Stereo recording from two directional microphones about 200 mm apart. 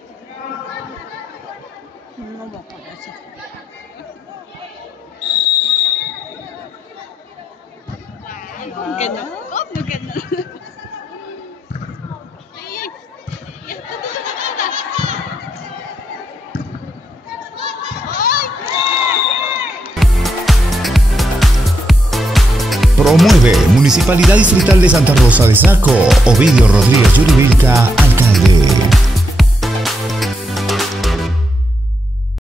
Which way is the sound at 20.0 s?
Centre (ahead or behind).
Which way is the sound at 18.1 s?
45° left (ahead or behind).